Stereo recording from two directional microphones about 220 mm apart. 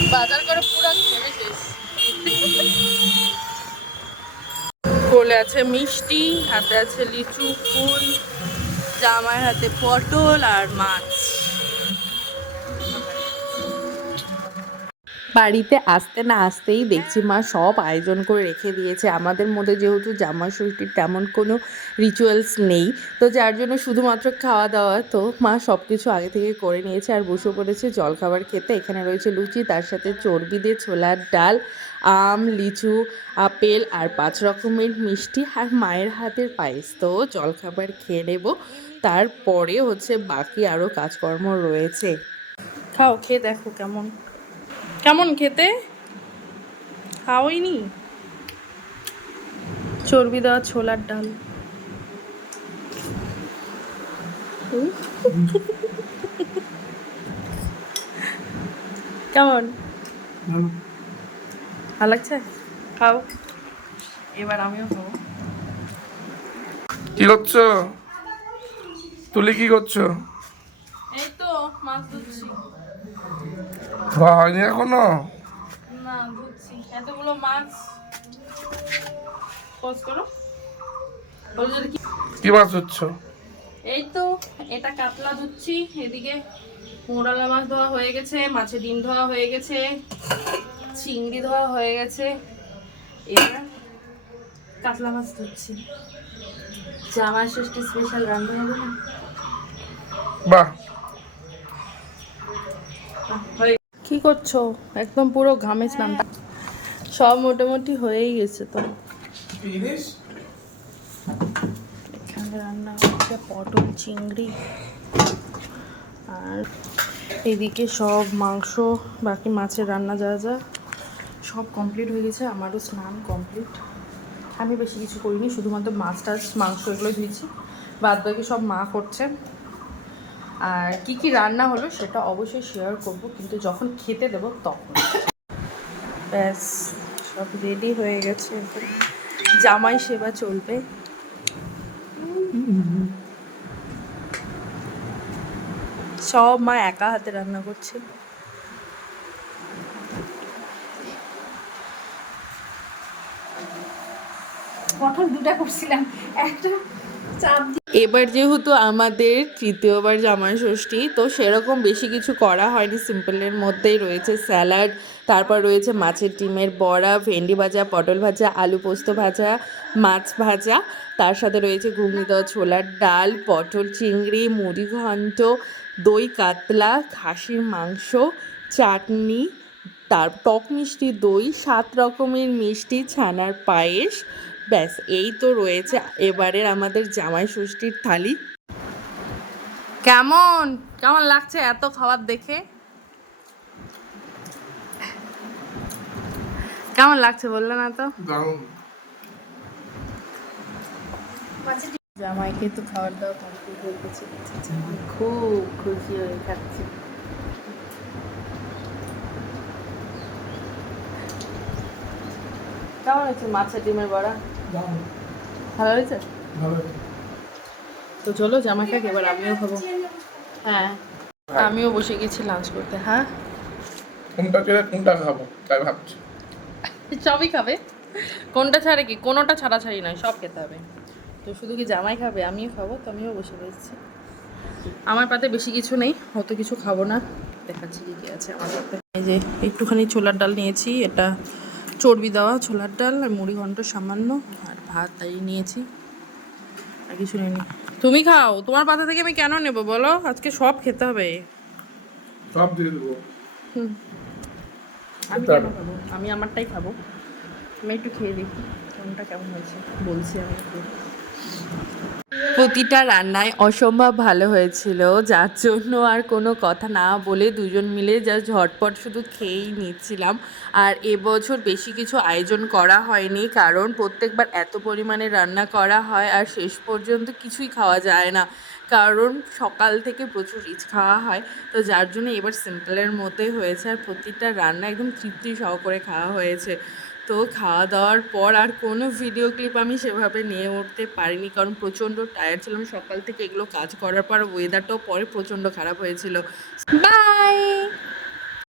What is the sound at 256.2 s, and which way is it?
A woman's voice, 20° left (ahead or behind).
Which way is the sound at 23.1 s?
15° right (ahead or behind).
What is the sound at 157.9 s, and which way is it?
Speech, 35° right (ahead or behind).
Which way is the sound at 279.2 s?
10° right (ahead or behind).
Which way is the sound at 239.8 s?
10° right (ahead or behind).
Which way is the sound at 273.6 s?
20° right (ahead or behind).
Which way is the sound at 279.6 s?
25° right (ahead or behind).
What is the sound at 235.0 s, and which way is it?
A woman's voice, 15° left (ahead or behind).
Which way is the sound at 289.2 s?
35° right (ahead or behind).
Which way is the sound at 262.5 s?
35° right (ahead or behind).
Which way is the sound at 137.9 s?
15° left (ahead or behind).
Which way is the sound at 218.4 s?
25° left (ahead or behind).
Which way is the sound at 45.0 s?
15° left (ahead or behind).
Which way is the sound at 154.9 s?
10° right (ahead or behind).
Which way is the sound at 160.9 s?
25° right (ahead or behind).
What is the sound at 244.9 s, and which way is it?
Speech, 25° right (ahead or behind).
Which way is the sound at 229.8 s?
20° left (ahead or behind).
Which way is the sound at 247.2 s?
10° left (ahead or behind).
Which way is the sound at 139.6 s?
5° left (ahead or behind).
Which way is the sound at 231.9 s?
20° left (ahead or behind).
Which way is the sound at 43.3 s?
15° left (ahead or behind).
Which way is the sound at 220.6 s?
20° left (ahead or behind).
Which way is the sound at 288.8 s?
20° right (ahead or behind).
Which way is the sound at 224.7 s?
20° left (ahead or behind).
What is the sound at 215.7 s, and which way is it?
Speech, 15° left (ahead or behind).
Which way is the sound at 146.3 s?
Centre (ahead or behind).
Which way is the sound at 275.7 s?
25° right (ahead or behind).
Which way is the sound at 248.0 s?
20° left (ahead or behind).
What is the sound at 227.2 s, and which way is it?
A woman's voice, 15° left (ahead or behind).